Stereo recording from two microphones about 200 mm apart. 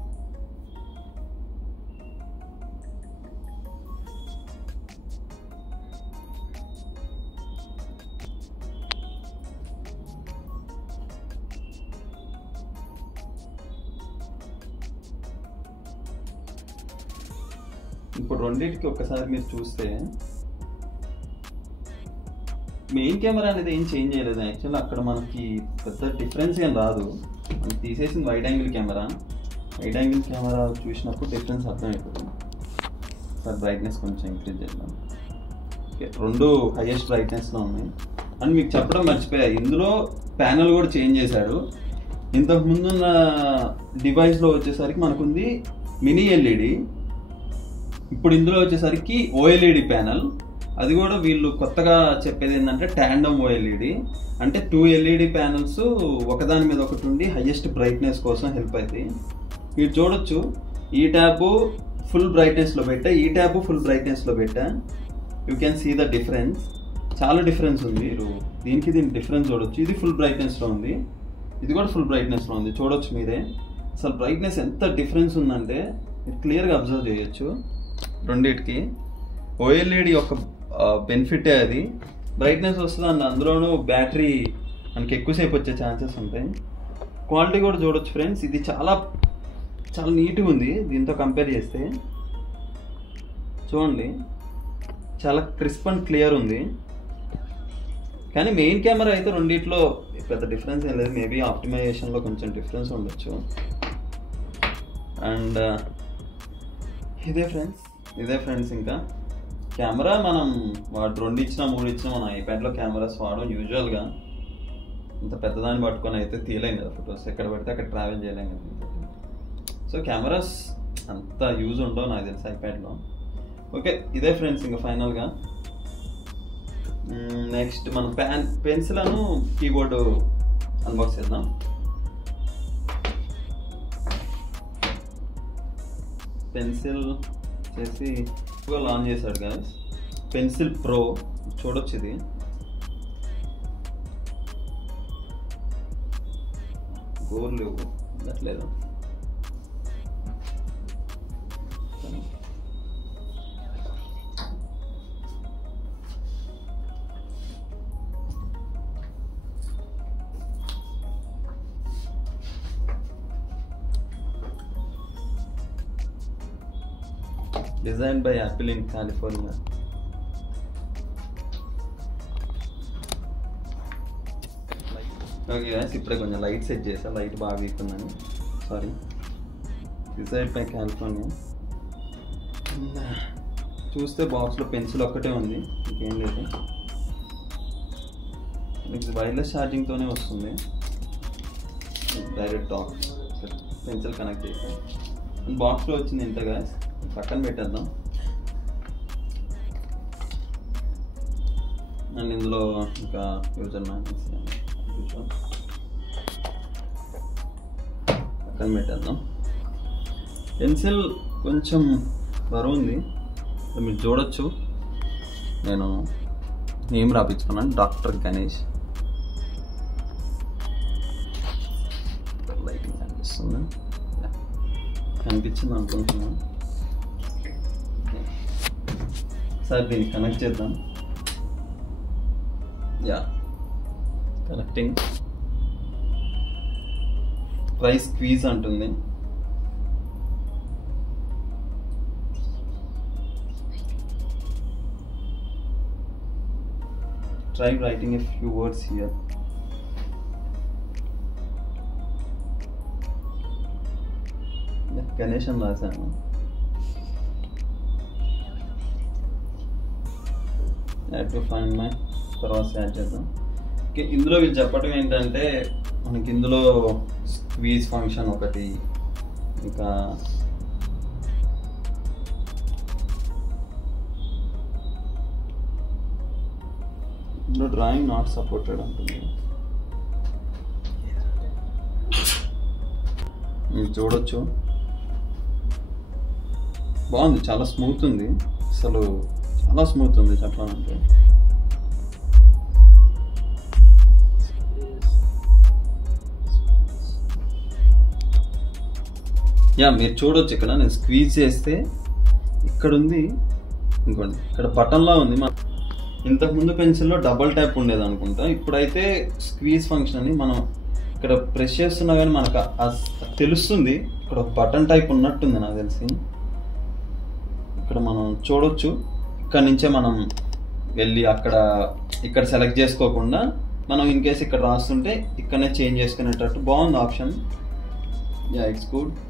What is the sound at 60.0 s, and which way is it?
Speech, 35° right (ahead or behind).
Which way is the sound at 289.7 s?
30° right (ahead or behind).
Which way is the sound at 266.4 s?
Centre (ahead or behind).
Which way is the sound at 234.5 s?
35° right (ahead or behind).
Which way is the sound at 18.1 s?
Centre (ahead or behind).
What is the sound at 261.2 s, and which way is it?
Speech, centre (ahead or behind).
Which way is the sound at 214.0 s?
30° right (ahead or behind).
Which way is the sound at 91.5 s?
Centre (ahead or behind).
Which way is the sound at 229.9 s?
Centre (ahead or behind).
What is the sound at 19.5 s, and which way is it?
Speech, centre (ahead or behind).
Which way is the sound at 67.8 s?
Centre (ahead or behind).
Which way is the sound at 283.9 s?
25° right (ahead or behind).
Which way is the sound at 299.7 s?
25° right (ahead or behind).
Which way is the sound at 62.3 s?
30° right (ahead or behind).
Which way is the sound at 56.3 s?
35° right (ahead or behind).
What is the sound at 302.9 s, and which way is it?
Speech, 25° right (ahead or behind).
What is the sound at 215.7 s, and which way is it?
Speech, 20° right (ahead or behind).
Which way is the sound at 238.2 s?
30° right (ahead or behind).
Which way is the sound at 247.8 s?
30° right (ahead or behind).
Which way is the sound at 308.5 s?
25° right (ahead or behind).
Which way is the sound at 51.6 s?
40° right (ahead or behind).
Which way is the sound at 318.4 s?
30° right (ahead or behind).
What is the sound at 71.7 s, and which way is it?
Speech, 30° right (ahead or behind).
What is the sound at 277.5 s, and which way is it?
Speech, 25° right (ahead or behind).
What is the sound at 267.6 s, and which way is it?
Speech, 35° right (ahead or behind).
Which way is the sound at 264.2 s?
35° right (ahead or behind).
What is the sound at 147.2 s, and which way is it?
Speech, centre (ahead or behind).